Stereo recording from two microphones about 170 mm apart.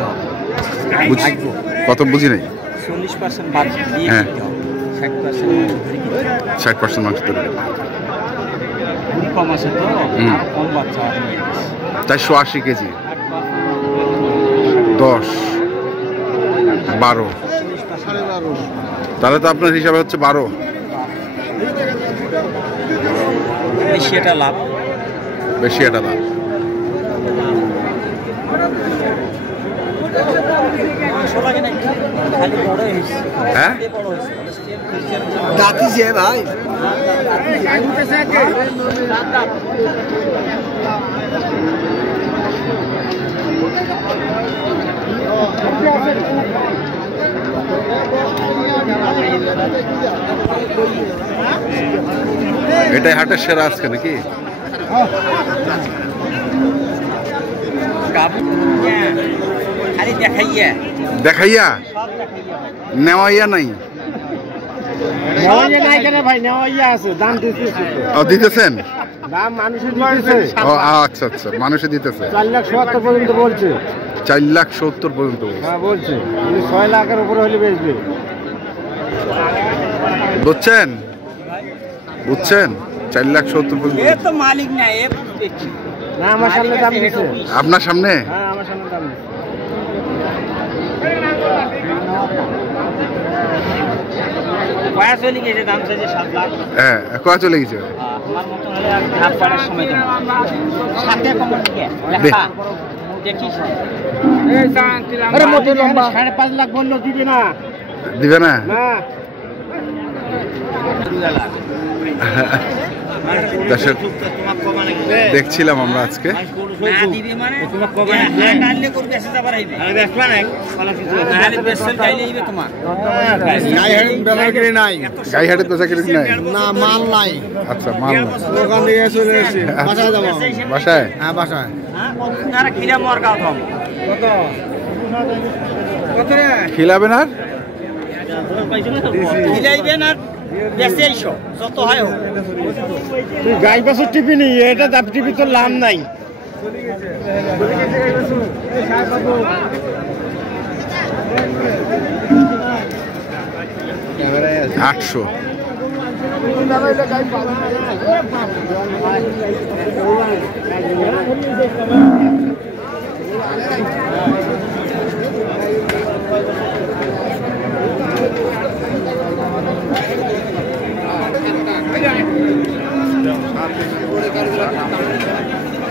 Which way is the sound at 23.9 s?
85° right.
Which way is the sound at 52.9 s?
Centre (ahead or behind).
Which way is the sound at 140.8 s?
10° right (ahead or behind).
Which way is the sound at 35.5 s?
50° right (ahead or behind).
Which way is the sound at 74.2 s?
10° left (ahead or behind).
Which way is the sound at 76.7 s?
30° right (ahead or behind).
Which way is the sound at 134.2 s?
65° right (ahead or behind).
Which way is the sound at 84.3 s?
35° right (ahead or behind).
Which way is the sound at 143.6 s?
65° right (ahead or behind).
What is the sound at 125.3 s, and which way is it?
Speech, centre (ahead or behind).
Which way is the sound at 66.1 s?
40° right (ahead or behind).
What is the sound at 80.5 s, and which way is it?
Speech, 5° right (ahead or behind).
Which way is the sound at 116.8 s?
75° right (ahead or behind).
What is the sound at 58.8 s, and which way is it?
Speech, 75° right (ahead or behind).